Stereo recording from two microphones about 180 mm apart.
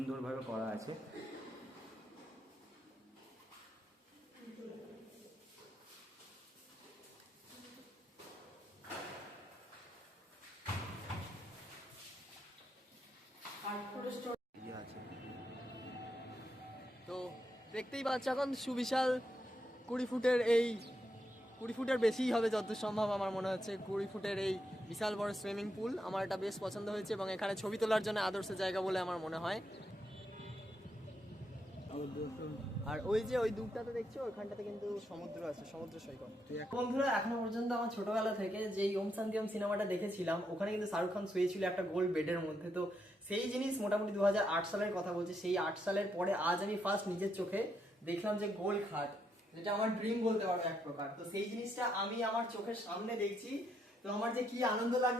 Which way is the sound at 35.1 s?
Centre (ahead or behind).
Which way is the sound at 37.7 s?
5° right (ahead or behind).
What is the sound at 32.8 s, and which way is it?
A man's voice, centre (ahead or behind).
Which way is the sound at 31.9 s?
35° left (ahead or behind).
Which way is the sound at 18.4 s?
Centre (ahead or behind).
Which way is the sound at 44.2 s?
5° right (ahead or behind).